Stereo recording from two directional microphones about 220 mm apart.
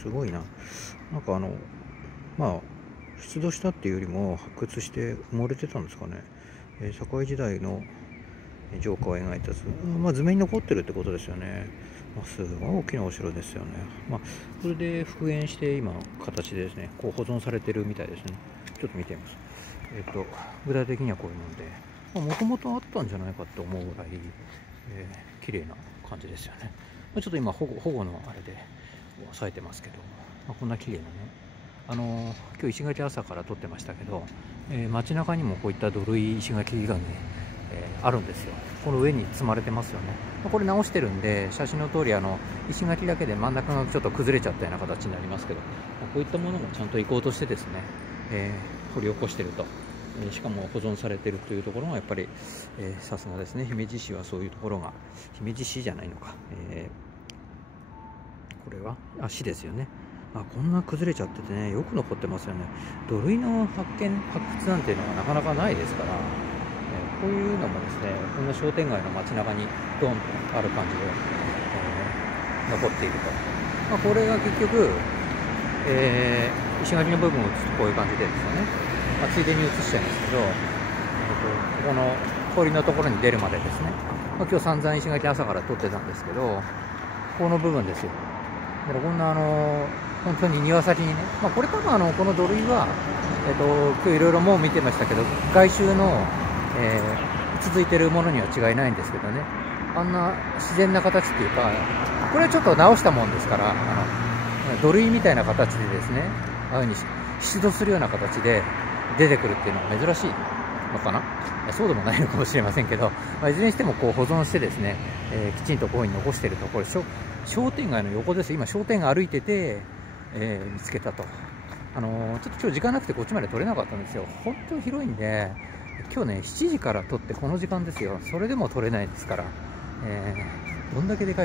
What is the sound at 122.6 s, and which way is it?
Speech, 15° right (ahead or behind).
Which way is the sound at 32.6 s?
5° right (ahead or behind).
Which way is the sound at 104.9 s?
15° right (ahead or behind).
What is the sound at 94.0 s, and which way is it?
Speech, 15° right (ahead or behind).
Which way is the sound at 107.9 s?
15° right (ahead or behind).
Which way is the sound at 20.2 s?
10° right (ahead or behind).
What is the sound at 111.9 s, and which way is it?
Speech, 15° right (ahead or behind).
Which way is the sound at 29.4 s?
20° right (ahead or behind).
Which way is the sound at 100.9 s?
45° right (ahead or behind).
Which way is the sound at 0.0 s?
Centre (ahead or behind).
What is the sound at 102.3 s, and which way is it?
Speech, 15° right (ahead or behind).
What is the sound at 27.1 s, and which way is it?
Speech, 20° right (ahead or behind).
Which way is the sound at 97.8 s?
15° right (ahead or behind).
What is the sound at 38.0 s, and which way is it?
Speech, 10° right (ahead or behind).